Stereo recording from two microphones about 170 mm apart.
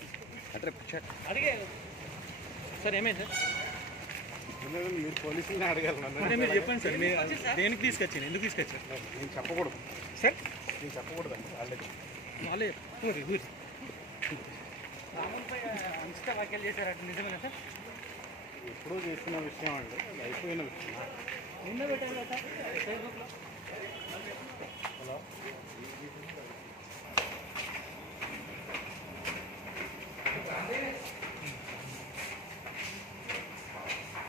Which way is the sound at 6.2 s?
90° left.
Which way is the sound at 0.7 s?
65° left (ahead or behind).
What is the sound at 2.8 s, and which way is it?
Speech, 50° left (ahead or behind).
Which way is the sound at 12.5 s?
65° left (ahead or behind).